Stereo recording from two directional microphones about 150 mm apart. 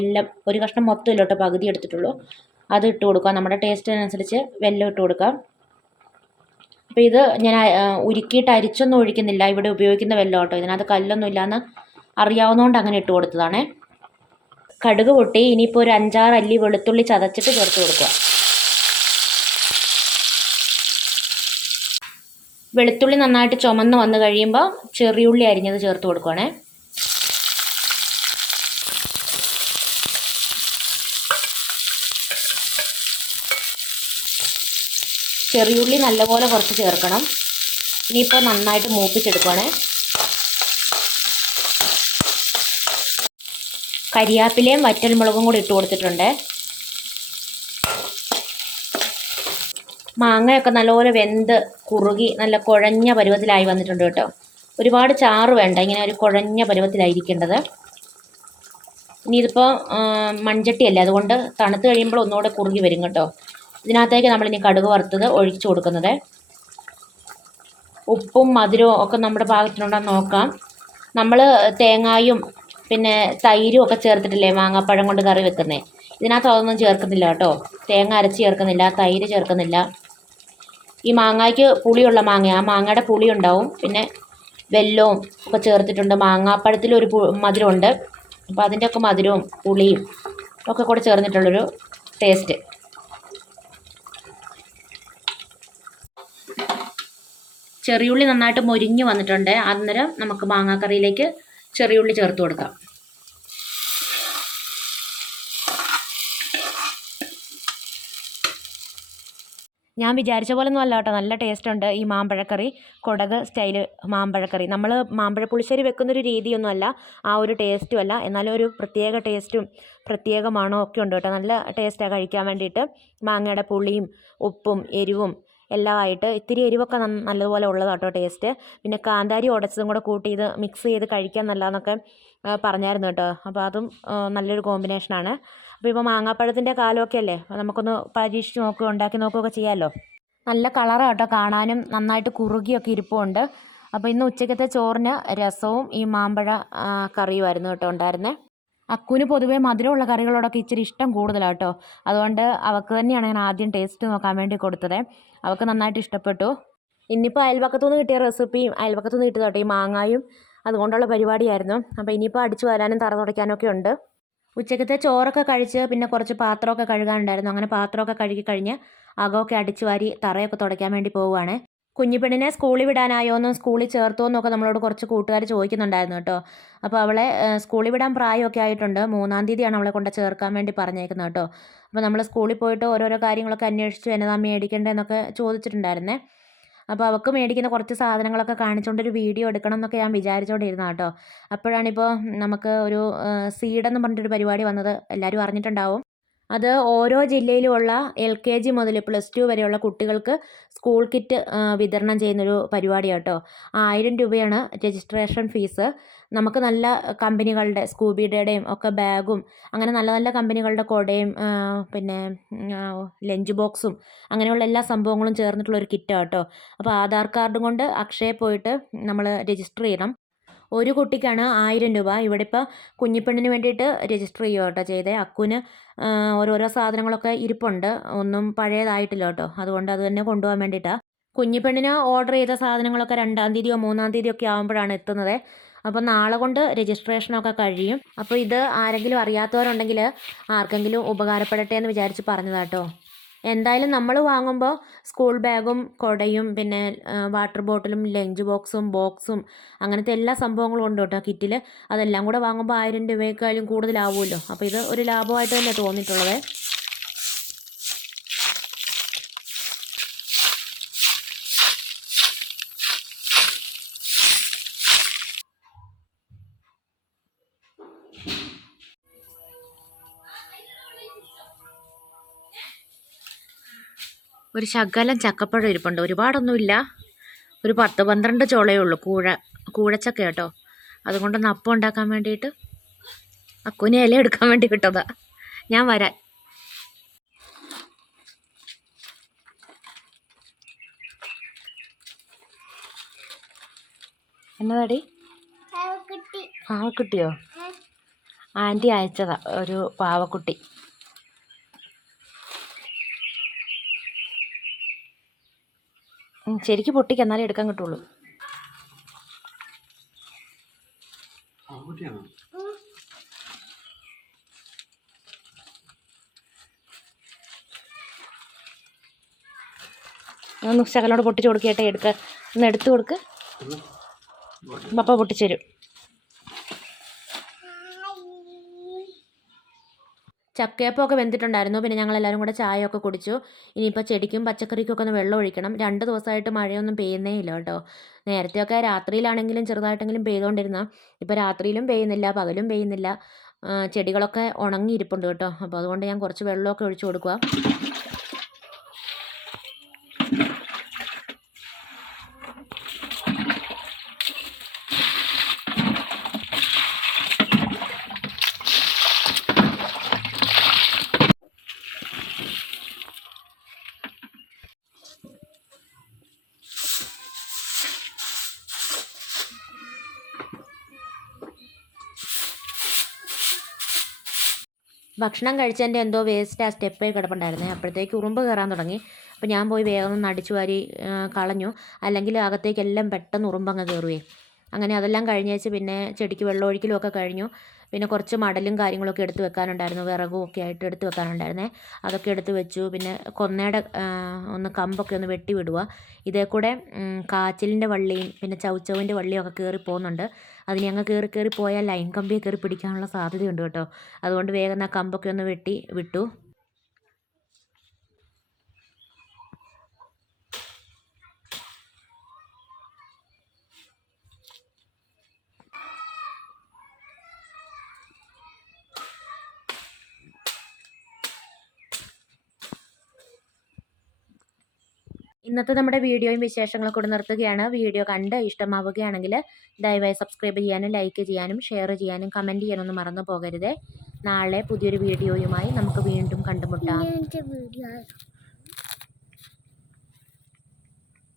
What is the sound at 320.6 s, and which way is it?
Speech, 5° left (ahead or behind).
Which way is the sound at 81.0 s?
Centre (ahead or behind).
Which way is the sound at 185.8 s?
30° left (ahead or behind).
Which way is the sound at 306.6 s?
5° left (ahead or behind).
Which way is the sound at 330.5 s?
25° left (ahead or behind).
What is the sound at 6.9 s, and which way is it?
A woman's voice, 5° left (ahead or behind).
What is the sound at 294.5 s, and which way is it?
Speech, 5° left (ahead or behind).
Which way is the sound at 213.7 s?
25° left (ahead or behind).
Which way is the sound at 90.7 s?
5° left (ahead or behind).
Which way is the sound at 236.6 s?
35° left (ahead or behind).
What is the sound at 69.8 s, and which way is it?
Speech, centre (ahead or behind).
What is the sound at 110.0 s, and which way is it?
Speech, 15° left (ahead or behind).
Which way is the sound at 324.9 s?
5° left (ahead or behind).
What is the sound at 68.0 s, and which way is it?
Speech, centre (ahead or behind).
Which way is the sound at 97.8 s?
Centre (ahead or behind).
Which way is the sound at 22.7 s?
Centre (ahead or behind).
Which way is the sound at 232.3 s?
30° left (ahead or behind).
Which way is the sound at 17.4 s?
10° right (ahead or behind).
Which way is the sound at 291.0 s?
20° left (ahead or behind).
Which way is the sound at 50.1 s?
5° left (ahead or behind).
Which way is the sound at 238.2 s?
20° left (ahead or behind).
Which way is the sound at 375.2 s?
25° left (ahead or behind).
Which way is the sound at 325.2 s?
5° left (ahead or behind).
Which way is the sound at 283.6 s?
5° left (ahead or behind).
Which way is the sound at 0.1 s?
5° left (ahead or behind).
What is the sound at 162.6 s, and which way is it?
A woman's voice, 20° left (ahead or behind).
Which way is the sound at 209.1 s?
25° left (ahead or behind).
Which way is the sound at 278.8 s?
5° left (ahead or behind).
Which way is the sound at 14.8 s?
5° left (ahead or behind).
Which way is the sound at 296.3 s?
Centre (ahead or behind).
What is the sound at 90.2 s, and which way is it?
Bathtub, 20° right (ahead or behind).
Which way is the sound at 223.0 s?
25° left (ahead or behind).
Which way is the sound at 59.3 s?
5° left (ahead or behind).